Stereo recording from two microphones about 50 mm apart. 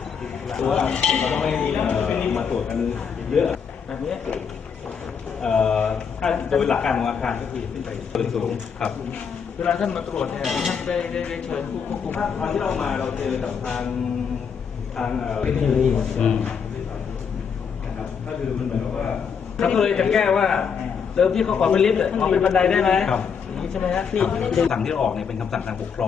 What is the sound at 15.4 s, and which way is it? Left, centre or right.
A man's voice, left.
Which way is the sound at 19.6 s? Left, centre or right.
Centre.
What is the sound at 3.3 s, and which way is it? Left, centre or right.
A man's voice, centre.